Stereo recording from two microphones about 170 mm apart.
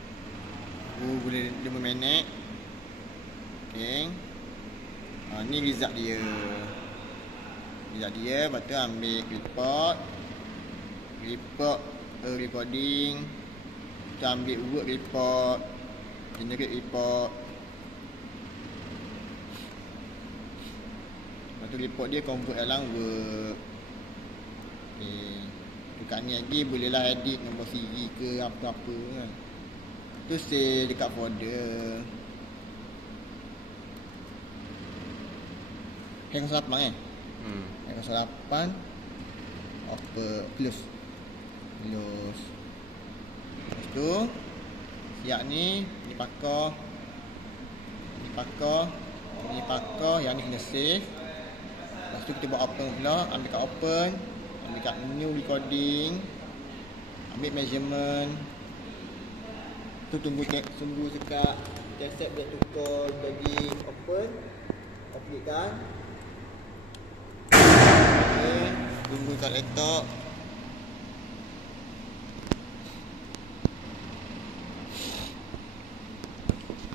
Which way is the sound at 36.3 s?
65° left (ahead or behind).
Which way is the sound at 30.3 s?
50° left (ahead or behind).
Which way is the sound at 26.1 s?
50° left (ahead or behind).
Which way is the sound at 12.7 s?
45° left (ahead or behind).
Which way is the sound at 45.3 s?
55° left (ahead or behind).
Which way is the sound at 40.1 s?
90° left.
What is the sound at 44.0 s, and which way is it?
A man's voice, 60° left (ahead or behind).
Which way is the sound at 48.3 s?
60° left (ahead or behind).